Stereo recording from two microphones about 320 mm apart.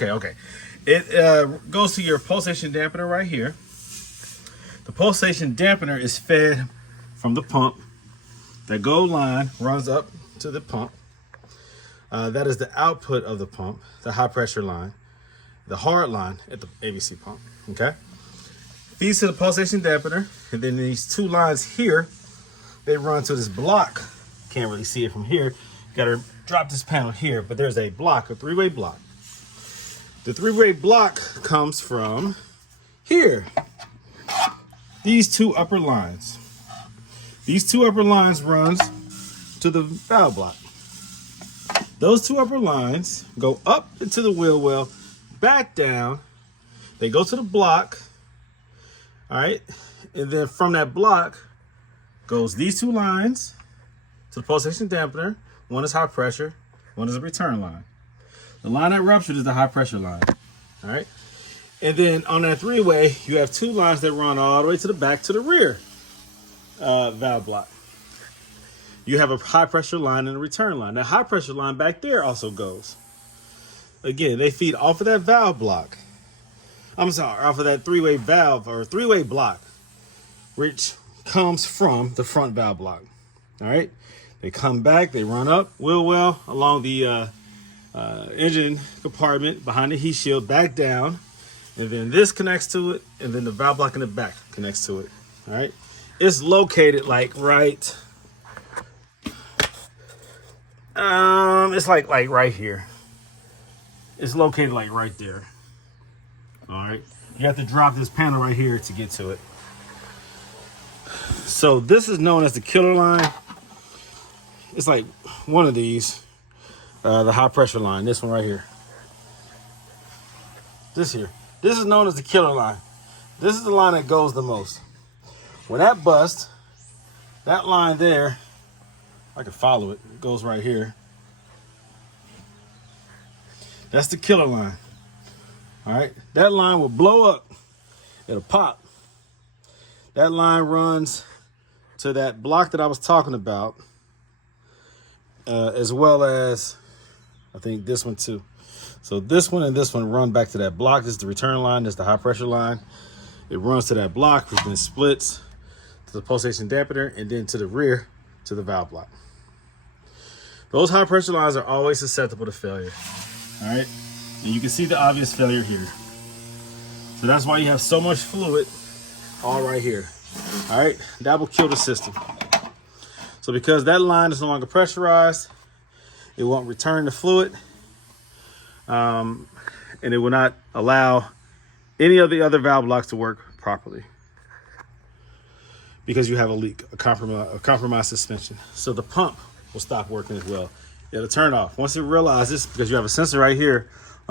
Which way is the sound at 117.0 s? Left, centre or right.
Right.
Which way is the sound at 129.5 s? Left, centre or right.
Right.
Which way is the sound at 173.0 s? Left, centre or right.
Centre.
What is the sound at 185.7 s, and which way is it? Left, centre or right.
Speech, right.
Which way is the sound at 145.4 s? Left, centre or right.
Right.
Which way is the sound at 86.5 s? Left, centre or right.
Right.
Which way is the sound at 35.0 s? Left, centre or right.
Right.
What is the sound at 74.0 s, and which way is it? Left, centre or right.
Speech, right.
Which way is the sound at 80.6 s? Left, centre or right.
Right.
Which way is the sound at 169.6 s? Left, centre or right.
Centre.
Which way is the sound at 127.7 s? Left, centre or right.
Right.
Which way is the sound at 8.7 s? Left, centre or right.
Centre.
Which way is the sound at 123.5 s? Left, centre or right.
Right.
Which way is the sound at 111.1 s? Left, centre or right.
Right.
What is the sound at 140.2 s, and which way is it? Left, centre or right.
Speech, right.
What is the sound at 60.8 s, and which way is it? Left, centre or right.
Speech, centre.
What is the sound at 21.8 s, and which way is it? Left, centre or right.
Speech, centre.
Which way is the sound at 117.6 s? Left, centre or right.
Right.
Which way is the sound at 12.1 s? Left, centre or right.
Centre.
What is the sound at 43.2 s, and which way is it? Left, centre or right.
Speech, centre.